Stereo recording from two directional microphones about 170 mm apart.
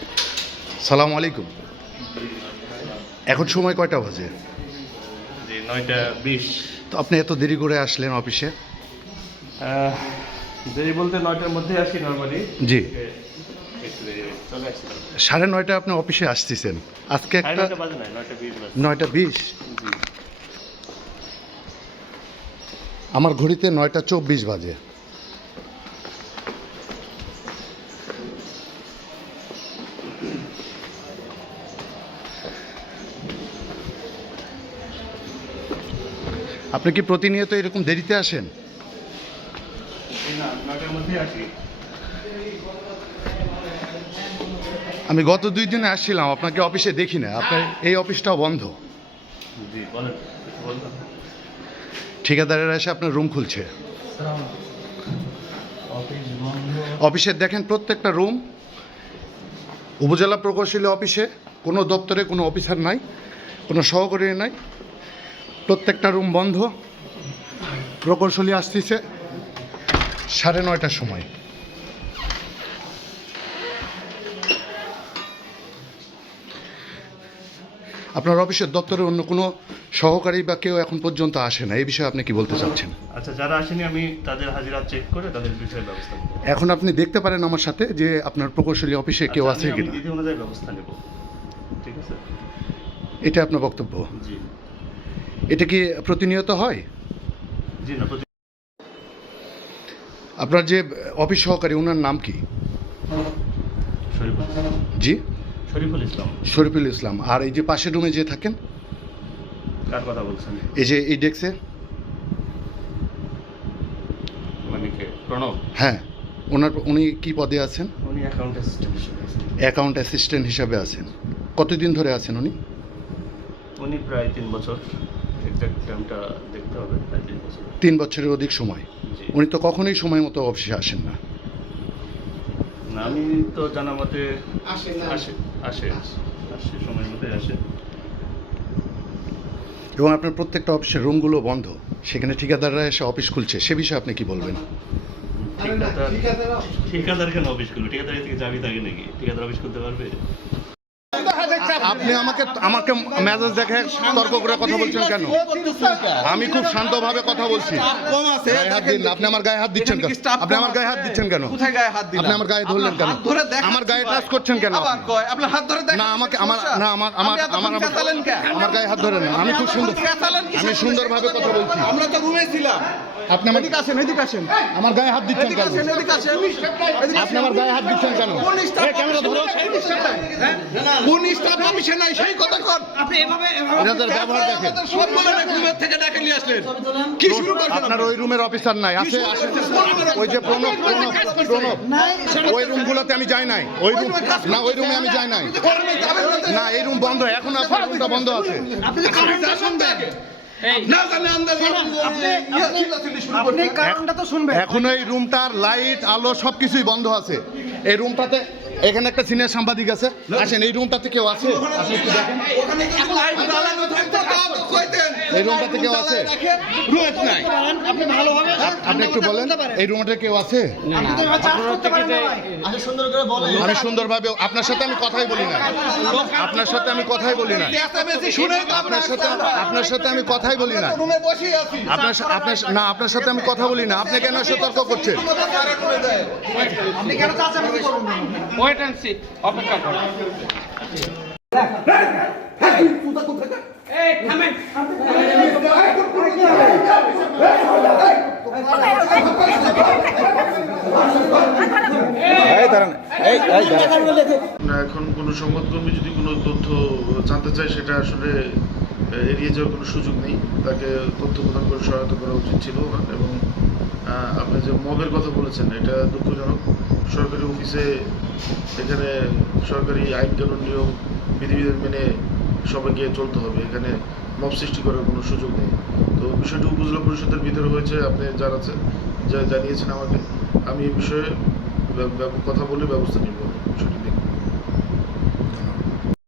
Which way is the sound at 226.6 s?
10° right (ahead or behind).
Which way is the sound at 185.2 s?
60° left (ahead or behind).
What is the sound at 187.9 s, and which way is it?
A man's voice, 15° right (ahead or behind).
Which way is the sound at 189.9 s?
50° left (ahead or behind).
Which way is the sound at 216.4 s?
40° left (ahead or behind).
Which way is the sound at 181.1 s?
55° left (ahead or behind).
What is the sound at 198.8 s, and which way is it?
Speech, 65° left (ahead or behind).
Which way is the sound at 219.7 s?
60° right (ahead or behind).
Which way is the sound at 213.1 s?
15° right (ahead or behind).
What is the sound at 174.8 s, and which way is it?
Speech, 55° right (ahead or behind).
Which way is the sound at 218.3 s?
60° left (ahead or behind).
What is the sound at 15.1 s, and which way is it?
A man's voice, 5° right (ahead or behind).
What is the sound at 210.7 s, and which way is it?
Speech, 35° right (ahead or behind).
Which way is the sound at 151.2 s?
20° right (ahead or behind).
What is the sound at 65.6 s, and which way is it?
A man's voice, 5° right (ahead or behind).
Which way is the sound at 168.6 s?
20° right (ahead or behind).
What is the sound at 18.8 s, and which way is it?
A man's voice, 10° right (ahead or behind).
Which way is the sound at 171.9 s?
45° right (ahead or behind).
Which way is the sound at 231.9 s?
10° right (ahead or behind).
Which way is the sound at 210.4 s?
55° right (ahead or behind).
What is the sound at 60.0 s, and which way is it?
A man's voice, 5° right (ahead or behind).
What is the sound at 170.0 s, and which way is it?
A man's voice, 10° right (ahead or behind).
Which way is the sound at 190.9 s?
55° left (ahead or behind).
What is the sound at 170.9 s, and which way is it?
Speech, 75° right (ahead or behind).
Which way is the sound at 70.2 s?
Centre (ahead or behind).